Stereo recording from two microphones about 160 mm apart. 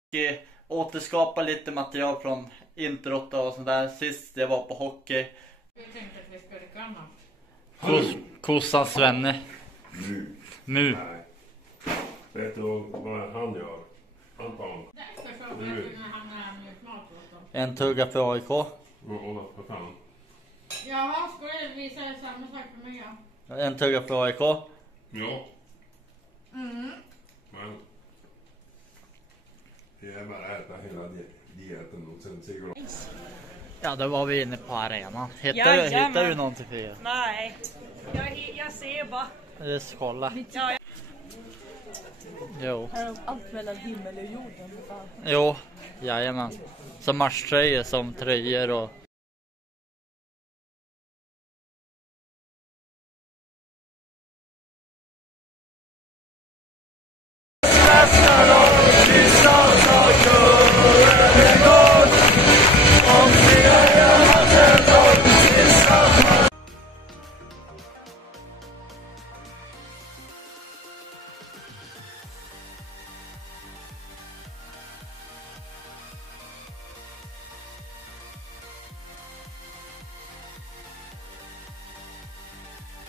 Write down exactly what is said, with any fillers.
eh, återskapa lite material från introt och sånt där. Sist jag var på hockey. Jag tänkte att vi skulle kunna. Kos, kossan Svenne. Mu. Mu. Nej. Vet du vad han gör? Han tar honom. En tugga för A I K. Ja, vad fan? Jaha, skulle vi säga samma sak för mig, ja. En tugga för A I K. Ja. Mm. Men det är bara äta hela dieten och sen segla. Ja, då var vi inne på arenan. Hittar, du, hittar du någonting för er? Nej, jag, jag ser bara. Det är skålla. Ja, ja. Jo. Är allt mellan himmel och jorden? Jo, jajamän. Som matchtröjor, som tröjor och...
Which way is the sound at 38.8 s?
5° right (ahead or behind).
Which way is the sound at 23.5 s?
15° left (ahead or behind).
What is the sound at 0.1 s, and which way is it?
Speech, 5° left (ahead or behind).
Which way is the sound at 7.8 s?
30° left (ahead or behind).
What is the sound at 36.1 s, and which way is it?
A man's voice, 15° right (ahead or behind).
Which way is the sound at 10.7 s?
30° left (ahead or behind).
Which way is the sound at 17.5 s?
15° left (ahead or behind).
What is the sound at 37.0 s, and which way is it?
Speech, 5° right (ahead or behind).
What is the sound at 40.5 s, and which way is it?
Speech, 5° right (ahead or behind).